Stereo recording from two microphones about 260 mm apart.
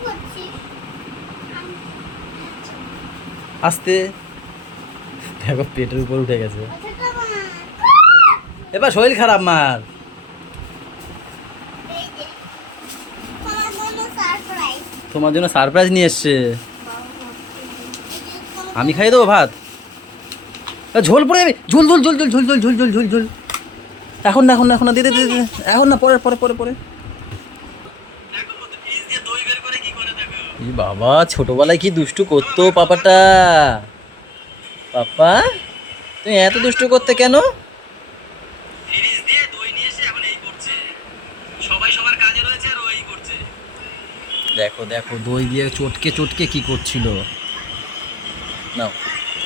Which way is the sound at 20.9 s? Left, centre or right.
Centre.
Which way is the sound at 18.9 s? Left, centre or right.
Centre.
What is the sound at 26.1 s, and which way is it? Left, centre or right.
Speech, left.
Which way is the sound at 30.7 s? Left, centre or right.
Centre.